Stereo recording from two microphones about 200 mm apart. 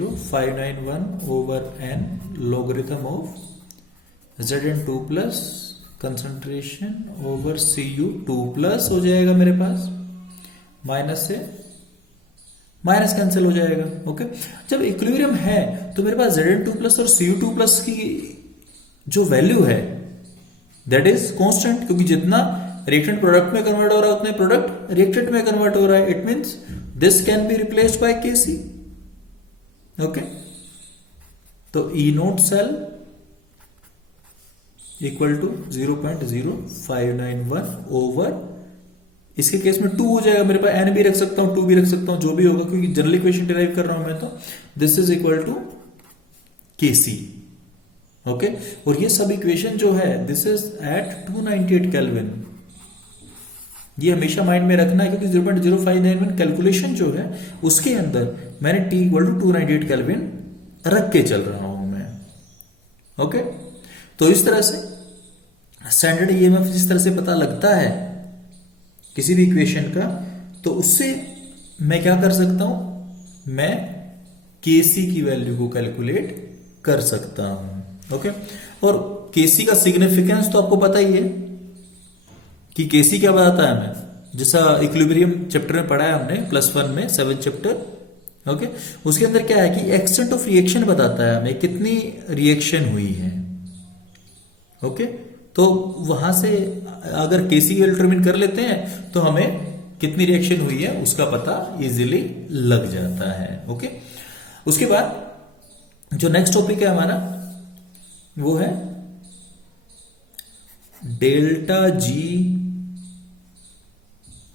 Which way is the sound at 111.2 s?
50° left (ahead or behind).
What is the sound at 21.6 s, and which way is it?
A man's voice, 55° left (ahead or behind).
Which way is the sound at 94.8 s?
60° left (ahead or behind).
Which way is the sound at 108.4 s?
50° left (ahead or behind).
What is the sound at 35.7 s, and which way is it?
A man's voice, 50° left (ahead or behind).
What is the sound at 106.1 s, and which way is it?
Speech, 60° left (ahead or behind).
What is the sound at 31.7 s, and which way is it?
A man's voice, 50° left (ahead or behind).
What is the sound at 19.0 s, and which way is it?
A man's voice, 50° left (ahead or behind).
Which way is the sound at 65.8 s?
55° left (ahead or behind).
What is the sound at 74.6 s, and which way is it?
A man's voice, 55° left (ahead or behind).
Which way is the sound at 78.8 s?
60° left (ahead or behind).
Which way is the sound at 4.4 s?
50° left (ahead or behind).